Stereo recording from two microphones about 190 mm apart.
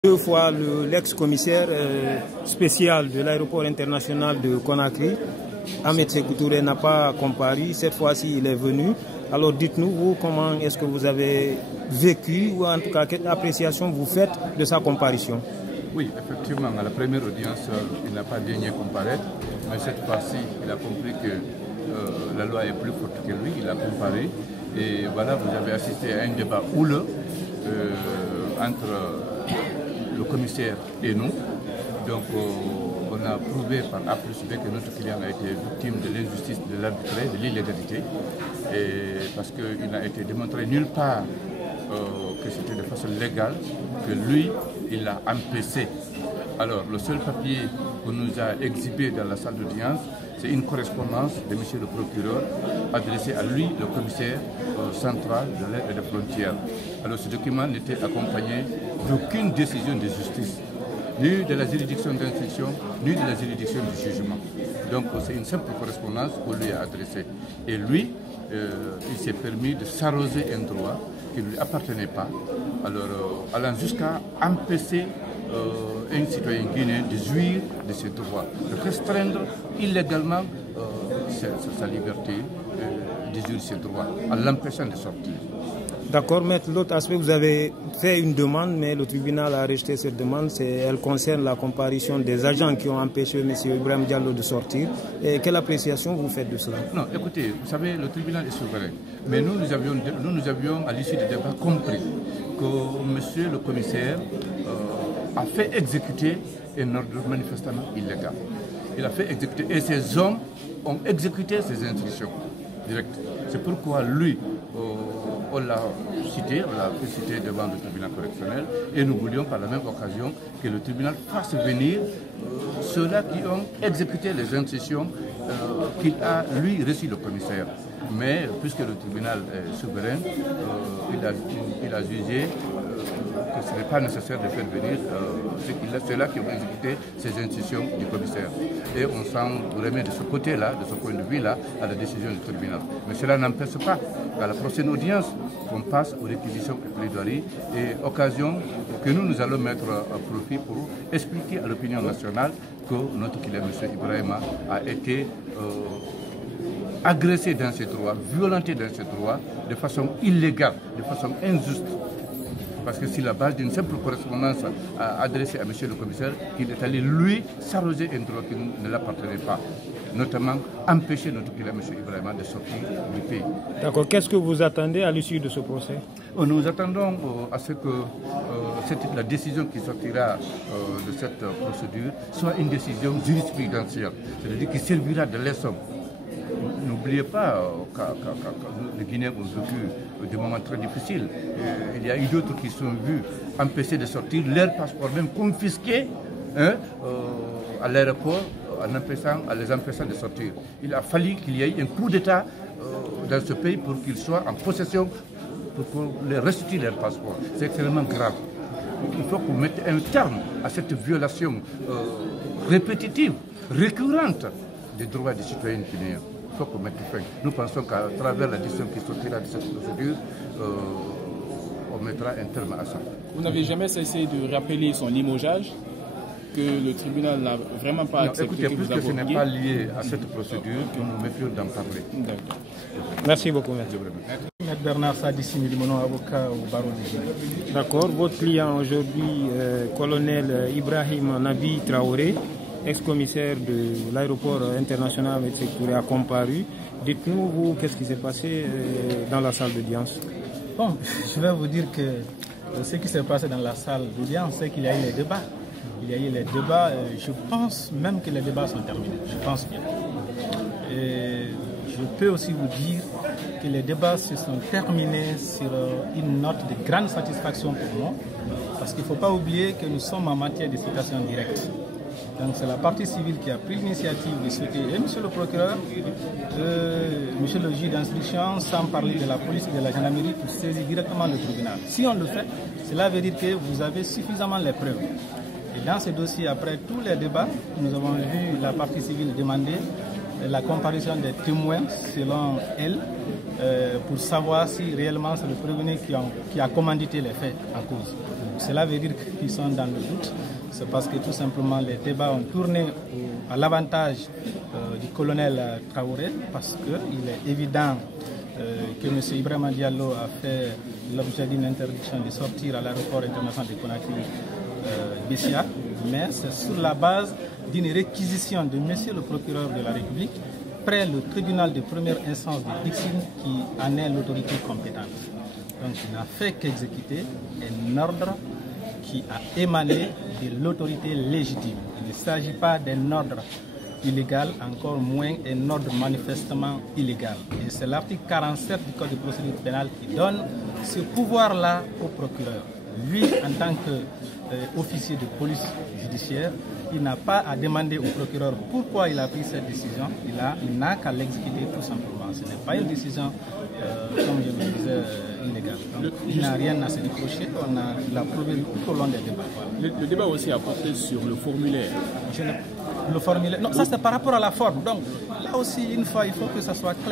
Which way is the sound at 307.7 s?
5° left (ahead or behind).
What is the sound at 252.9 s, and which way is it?
Speech, 10° right (ahead or behind).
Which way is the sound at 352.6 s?
5° left (ahead or behind).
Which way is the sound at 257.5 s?
Centre (ahead or behind).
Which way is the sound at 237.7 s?
5° left (ahead or behind).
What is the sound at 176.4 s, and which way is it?
Speech, 5° right (ahead or behind).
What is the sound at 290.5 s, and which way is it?
A man's voice, 5° left (ahead or behind).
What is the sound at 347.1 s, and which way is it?
Speech, 10° left (ahead or behind).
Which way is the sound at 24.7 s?
Centre (ahead or behind).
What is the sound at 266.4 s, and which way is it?
Speech, 5° left (ahead or behind).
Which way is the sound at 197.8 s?
Centre (ahead or behind).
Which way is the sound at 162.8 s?
Centre (ahead or behind).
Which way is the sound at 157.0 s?
Centre (ahead or behind).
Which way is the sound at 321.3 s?
5° left (ahead or behind).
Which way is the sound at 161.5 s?
Centre (ahead or behind).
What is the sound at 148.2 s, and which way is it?
Speech, centre (ahead or behind).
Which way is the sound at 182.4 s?
Centre (ahead or behind).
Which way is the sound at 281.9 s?
10° left (ahead or behind).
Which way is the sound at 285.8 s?
5° left (ahead or behind).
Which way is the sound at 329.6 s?
Centre (ahead or behind).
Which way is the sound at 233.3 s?
Centre (ahead or behind).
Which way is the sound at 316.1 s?
10° left (ahead or behind).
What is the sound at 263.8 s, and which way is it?
A man's voice, 10° left (ahead or behind).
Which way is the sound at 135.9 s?
Centre (ahead or behind).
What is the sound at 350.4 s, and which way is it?
Speech, 5° left (ahead or behind).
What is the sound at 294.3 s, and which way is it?
A man's voice, 5° left (ahead or behind).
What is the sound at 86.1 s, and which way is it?
A man's voice, 15° left (ahead or behind).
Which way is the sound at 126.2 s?
Centre (ahead or behind).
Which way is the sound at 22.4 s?
Centre (ahead or behind).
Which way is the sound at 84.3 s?
Centre (ahead or behind).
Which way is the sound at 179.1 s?
Centre (ahead or behind).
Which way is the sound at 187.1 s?
Centre (ahead or behind).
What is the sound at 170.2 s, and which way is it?
Speech, centre (ahead or behind).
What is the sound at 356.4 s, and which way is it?
Speech, 5° left (ahead or behind).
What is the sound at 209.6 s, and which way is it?
Speech, centre (ahead or behind).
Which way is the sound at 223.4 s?
30° right (ahead or behind).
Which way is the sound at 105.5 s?
5° left (ahead or behind).